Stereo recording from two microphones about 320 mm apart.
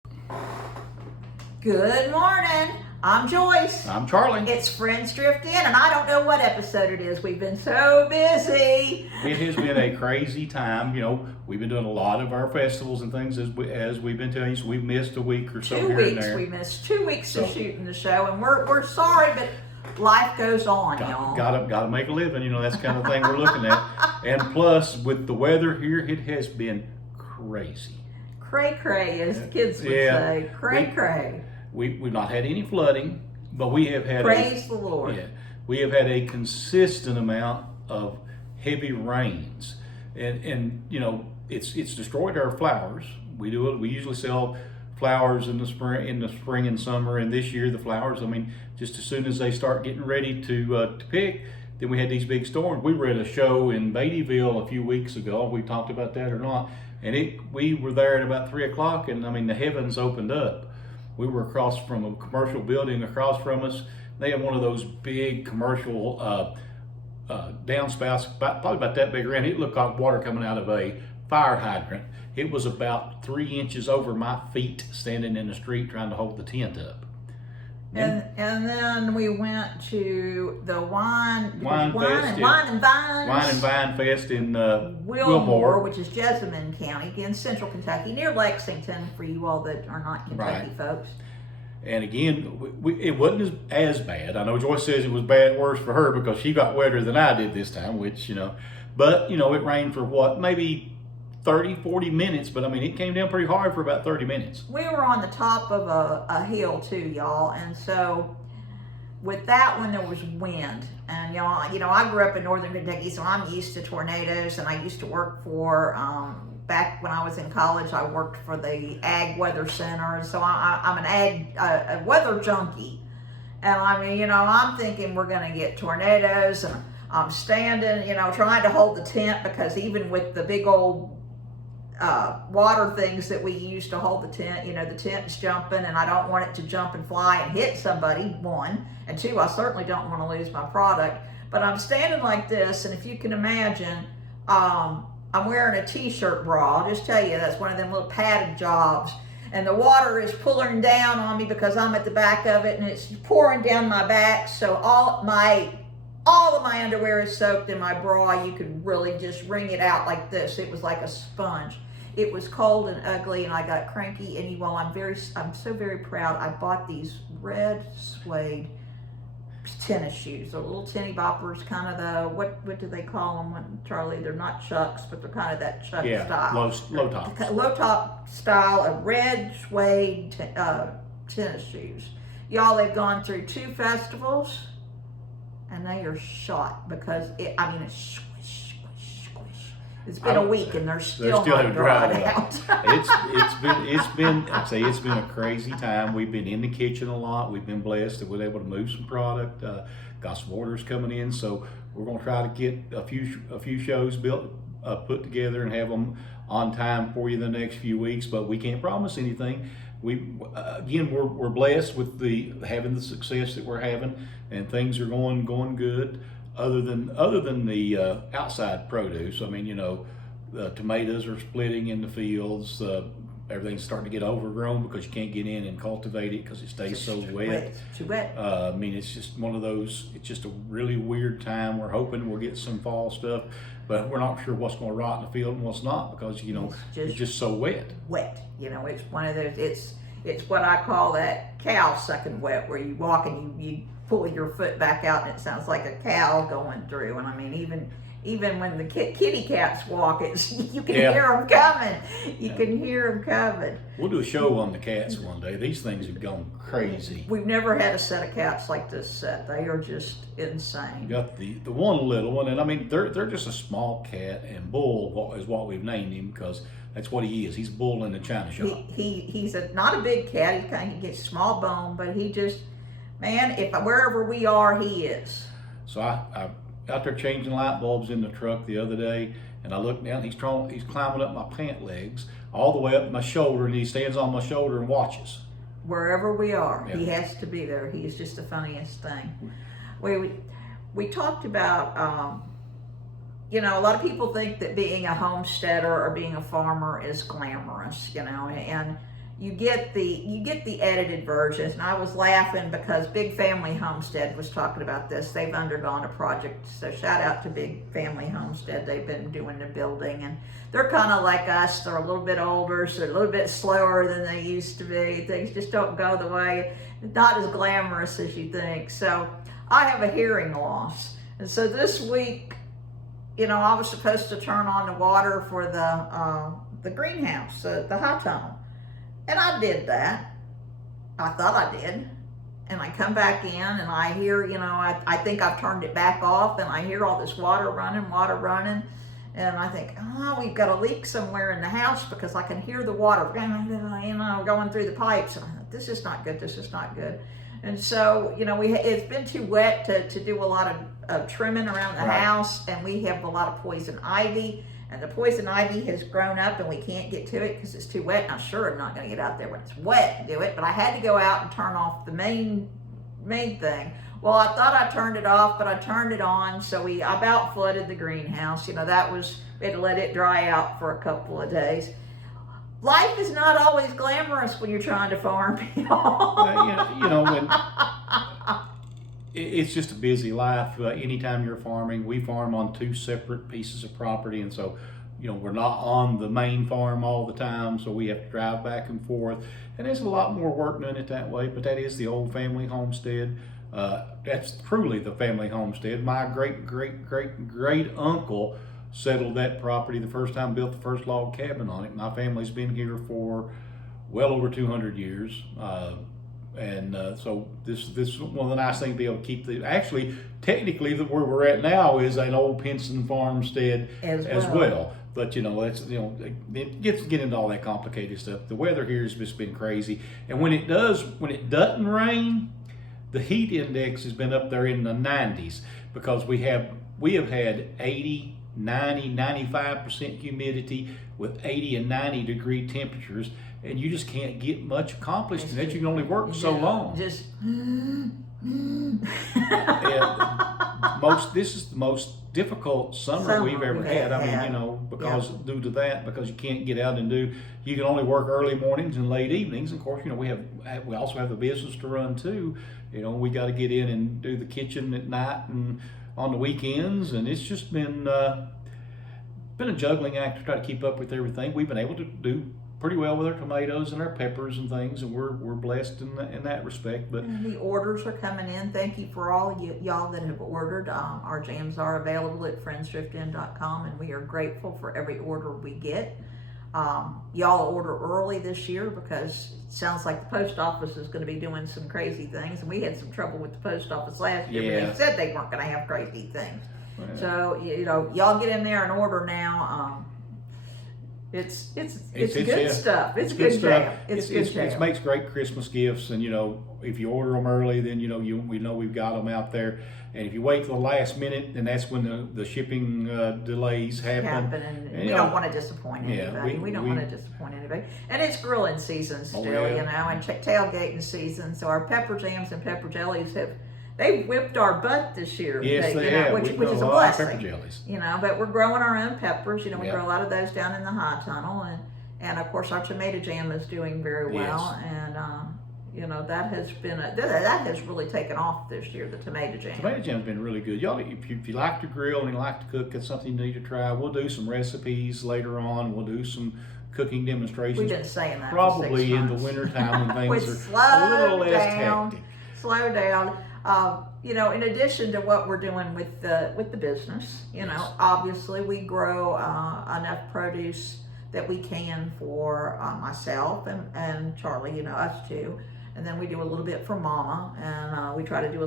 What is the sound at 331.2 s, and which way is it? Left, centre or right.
Speech, centre.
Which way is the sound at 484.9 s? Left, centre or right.
Centre.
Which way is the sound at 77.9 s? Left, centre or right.
Centre.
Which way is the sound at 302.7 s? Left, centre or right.
Centre.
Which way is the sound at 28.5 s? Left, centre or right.
Centre.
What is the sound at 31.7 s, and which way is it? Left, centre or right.
A man's voice, centre.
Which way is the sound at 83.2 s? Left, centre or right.
Centre.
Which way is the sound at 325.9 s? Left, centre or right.
Centre.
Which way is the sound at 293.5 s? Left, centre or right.
Centre.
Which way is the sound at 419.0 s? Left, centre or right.
Centre.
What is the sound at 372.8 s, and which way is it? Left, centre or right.
A woman's voice, centre.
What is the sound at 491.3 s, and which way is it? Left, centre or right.
Speech, centre.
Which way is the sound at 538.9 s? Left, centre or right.
Centre.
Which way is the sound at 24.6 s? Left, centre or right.
Centre.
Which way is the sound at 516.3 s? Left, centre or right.
Centre.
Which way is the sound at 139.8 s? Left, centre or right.
Centre.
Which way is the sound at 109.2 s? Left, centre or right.
Centre.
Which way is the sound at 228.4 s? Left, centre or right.
Centre.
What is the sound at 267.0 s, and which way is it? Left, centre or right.
A man's voice, centre.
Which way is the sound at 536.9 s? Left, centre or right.
Centre.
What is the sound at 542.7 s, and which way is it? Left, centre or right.
Speech, centre.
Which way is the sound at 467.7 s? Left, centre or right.
Centre.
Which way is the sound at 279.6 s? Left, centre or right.
Centre.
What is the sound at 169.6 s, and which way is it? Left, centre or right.
Speech, centre.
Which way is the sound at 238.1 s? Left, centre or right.
Centre.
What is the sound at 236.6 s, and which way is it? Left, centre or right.
Speech, centre.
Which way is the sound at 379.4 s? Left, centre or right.
Centre.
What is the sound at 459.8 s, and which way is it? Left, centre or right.
A man's voice, centre.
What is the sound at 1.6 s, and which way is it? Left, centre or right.
A woman's voice, centre.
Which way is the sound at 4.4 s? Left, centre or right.
Centre.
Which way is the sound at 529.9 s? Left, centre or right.
Centre.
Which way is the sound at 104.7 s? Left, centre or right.
Centre.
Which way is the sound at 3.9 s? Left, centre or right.
Centre.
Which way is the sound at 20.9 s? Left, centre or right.
Centre.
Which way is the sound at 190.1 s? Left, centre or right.
Centre.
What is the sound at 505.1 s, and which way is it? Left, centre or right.
Speech, centre.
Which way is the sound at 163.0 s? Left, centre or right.
Centre.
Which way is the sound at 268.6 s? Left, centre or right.
Centre.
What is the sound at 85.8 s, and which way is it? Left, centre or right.
A woman's voice, centre.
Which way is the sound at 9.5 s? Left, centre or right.
Centre.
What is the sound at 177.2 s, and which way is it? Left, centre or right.
Speech, centre.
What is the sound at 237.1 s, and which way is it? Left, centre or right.
Speech, centre.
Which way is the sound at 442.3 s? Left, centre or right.
Centre.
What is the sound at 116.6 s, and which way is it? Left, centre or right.
Speech, centre.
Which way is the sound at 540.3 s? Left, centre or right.
Centre.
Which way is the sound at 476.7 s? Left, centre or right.
Centre.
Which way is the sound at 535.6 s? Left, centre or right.
Centre.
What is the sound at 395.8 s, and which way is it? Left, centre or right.
Speech, centre.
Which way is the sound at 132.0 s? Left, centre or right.
Centre.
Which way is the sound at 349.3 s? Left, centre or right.
Centre.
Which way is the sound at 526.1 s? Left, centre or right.
Centre.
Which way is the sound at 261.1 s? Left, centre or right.
Centre.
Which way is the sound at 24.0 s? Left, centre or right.
Centre.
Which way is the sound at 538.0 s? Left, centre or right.
Centre.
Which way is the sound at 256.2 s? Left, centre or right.
Centre.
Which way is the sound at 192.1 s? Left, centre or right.
Centre.